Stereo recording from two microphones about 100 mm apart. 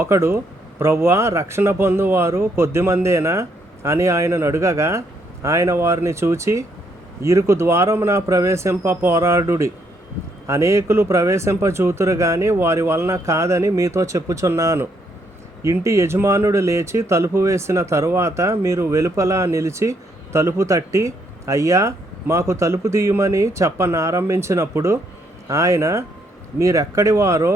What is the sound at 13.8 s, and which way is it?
Speech, 30° right (ahead or behind).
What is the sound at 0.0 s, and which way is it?
Speech, 25° right (ahead or behind).